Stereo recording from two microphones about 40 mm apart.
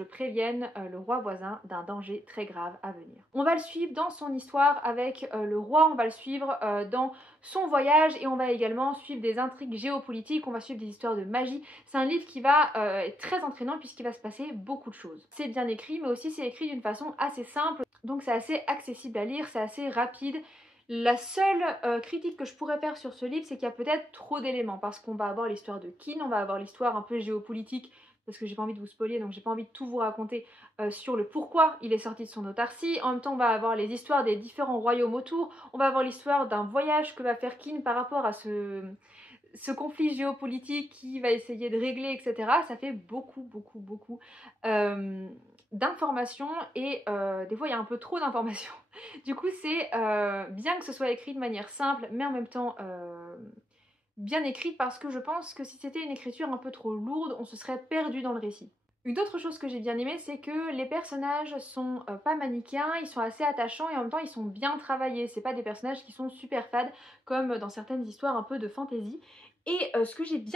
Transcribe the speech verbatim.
prévienne euh, le roi voisin d'un danger très grave à venir. On va le suivre dans son histoire avec euh, le roi, on va le suivre euh, dans son voyage et on va également suivre des intrigues géopolitiques, on va suivre des histoires de magie. C'est un livre qui va euh, être très entraînant puisqu'il va se passer beaucoup de choses. C'est bien écrit mais aussi c'est écrit d'une façon assez simple, donc c'est assez accessible à lire, c'est assez rapide. La seule euh, critique que je pourrais faire sur ce livre, c'est qu'il y a peut-être trop d'éléments parce qu'on va avoir l'histoire de Kin, on va avoir l'histoire un peu géopolitique parce que j'ai pas envie de vous spoiler, donc j'ai pas envie de tout vous raconter euh, sur le pourquoi il est sorti de son autarcie. En même temps, on va avoir les histoires des différents royaumes autour, on va avoir l'histoire d'un voyage que va faire Kin par rapport à ce... ce conflit géopolitique qui va essayer de régler, et cetera. Ça fait beaucoup, beaucoup, beaucoup euh, d'informations et euh, des fois il y a un peu trop d'informations. Du coup c'est euh, bien que ce soit écrit de manière simple mais en même temps euh, bien écrit parce que je pense que si c'était une écriture un peu trop lourde, on se serait perdu dans le récit. Une autre chose que j'ai bien aimé, c'est que les personnages sont euh, pas manichéens, ils sont assez attachants et en même temps ils sont bien travaillés. C'est pas des personnages qui sont super fades comme dans certaines histoires un peu de fantasy. Et euh, ce que j'ai bien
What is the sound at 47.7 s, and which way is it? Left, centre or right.
A woman's voice, right.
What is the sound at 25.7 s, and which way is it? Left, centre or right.
Speech, centre.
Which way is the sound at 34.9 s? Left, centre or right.
Right.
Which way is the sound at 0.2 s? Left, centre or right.
Right.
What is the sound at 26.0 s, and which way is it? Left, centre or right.
Speech, right.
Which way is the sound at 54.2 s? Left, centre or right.
Right.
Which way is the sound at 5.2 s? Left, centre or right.
Right.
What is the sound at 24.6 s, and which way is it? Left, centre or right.
Speech, right.